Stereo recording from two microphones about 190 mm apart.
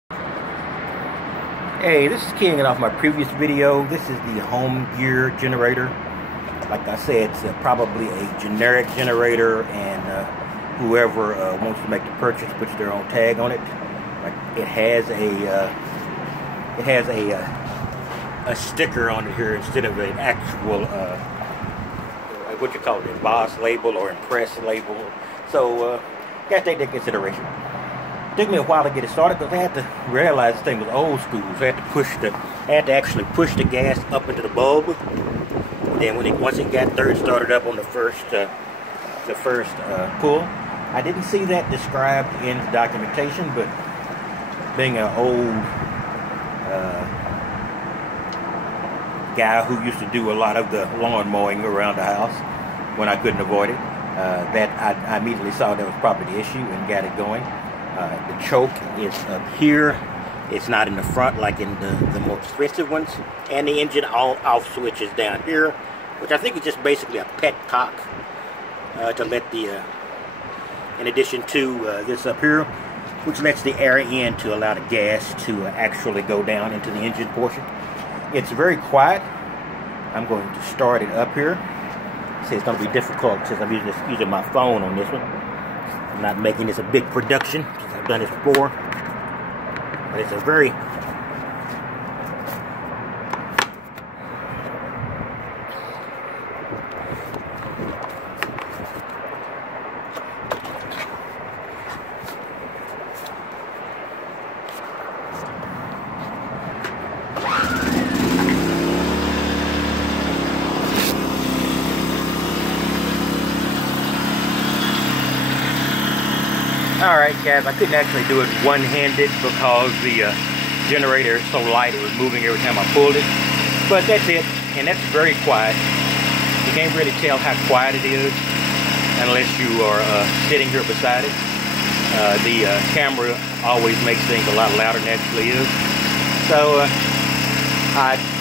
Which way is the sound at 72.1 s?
10° right (ahead or behind).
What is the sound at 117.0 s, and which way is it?
Speech, 5° left (ahead or behind).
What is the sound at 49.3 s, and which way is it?
Speech, 10° right (ahead or behind).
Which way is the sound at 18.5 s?
Centre (ahead or behind).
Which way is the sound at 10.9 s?
15° right (ahead or behind).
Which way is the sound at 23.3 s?
5° left (ahead or behind).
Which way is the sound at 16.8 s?
15° right (ahead or behind).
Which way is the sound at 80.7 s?
10° right (ahead or behind).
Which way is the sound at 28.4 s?
10° right (ahead or behind).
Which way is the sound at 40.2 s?
10° right (ahead or behind).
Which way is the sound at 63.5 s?
Centre (ahead or behind).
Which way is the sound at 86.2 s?
10° right (ahead or behind).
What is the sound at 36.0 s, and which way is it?
Speech, centre (ahead or behind).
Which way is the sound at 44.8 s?
10° right (ahead or behind).